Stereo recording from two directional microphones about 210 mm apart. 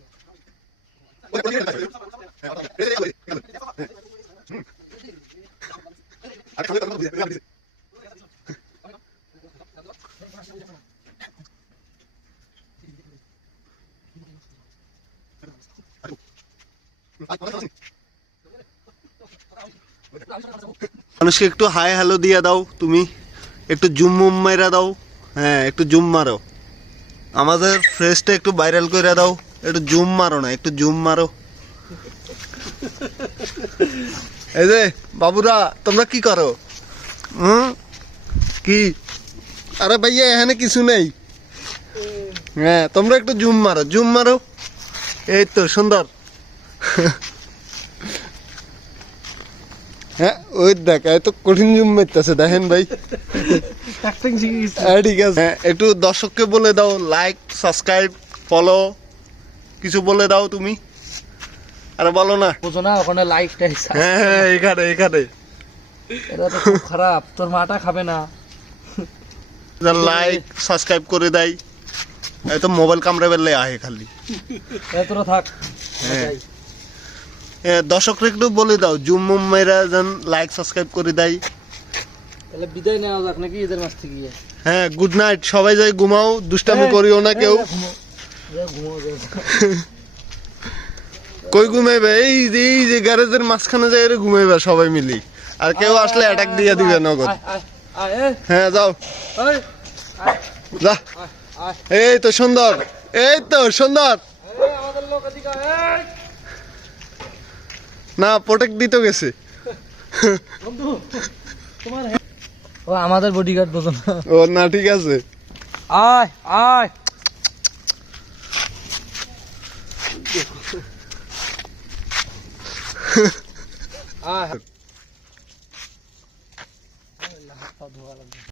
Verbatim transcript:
মানুষকে একটু hi hello দিয়ে দাও, তুমি একটু জুম মুম মেরা দাও। হ্যাঁ, একটু জুম মারো, আমাদের ফ্রেশটা একটু ভাইরাল করে দাও। একটু জুম মারো না, একটু জুম মারো। এই যে বাবুরা, তোমরা কি করো? হুম, কি? আরে ভাইয়া এখানে কিছু নেই। হ্যাঁ, তোমরা একটু জুম মারো, জুম মারো। এই তো সুন্দর। হ্যাঁ, ওই দেখ এত কঠিন জুম মারতেছে, দেখেন ভাই। ঠিক আছে, একটু দর্শককে বলে দাও লাইক, সাবস্ক্রাইব, ফলো, কিছু বলে দাও তুমি। আরে বলো না, বুঝো না ওখানে লাইকটা। হ্যাঁ হ্যাঁ, এখানে এখানে। এটা তো খুব খারাপ, তোর মাটা খাবে না। লাইক সাবস্ক্রাইব করে দেয়, এই তো মোবাইল কামড়ে বেললে আহে খালি। এতটা থাক। হ্যাঁ, দর্শকরা একটু বলে দাও জুম মুম মেরা যেন লাইক সাবস্ক্রাইব করে দেয়। তাহলে বিদায় নেওয়া যাক নাকি ঈদের মাস থেকে? হ্যাঁ, গুড নাইট, সবাই যাই ঘুমাও, দুষ্টামি করিও না কেউ। কই ঘুমাইবে? এই যে এই যে গ্যারেজের মাঝখানে যাই ঘুমাইবে সবাই মিলি, আর কেউ আসলে অ্যাটাক দিয়ে দিবে নগদ। হ্যাঁ যাও, যা। এই তো সুন্দর, এই তো সুন্দর। না, প্রোটেক্ট দিতে গেছে। ও আমাদের বডিগার্ড বোঝো না। ও না, ঠিক আছে। আয় আয়, আয়।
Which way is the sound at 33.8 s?
15° left (ahead or behind).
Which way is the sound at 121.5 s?
5° left (ahead or behind).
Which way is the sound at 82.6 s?
25° right (ahead or behind).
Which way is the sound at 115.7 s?
15° left (ahead or behind).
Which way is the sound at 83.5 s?
5° left (ahead or behind).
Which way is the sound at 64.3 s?
5° right (ahead or behind).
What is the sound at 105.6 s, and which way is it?
Speech, 50° left (ahead or behind).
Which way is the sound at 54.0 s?
15° left (ahead or behind).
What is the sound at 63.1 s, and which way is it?
Speech, 50° left (ahead or behind).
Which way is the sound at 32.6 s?
Centre (ahead or behind).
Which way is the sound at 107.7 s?
Centre (ahead or behind).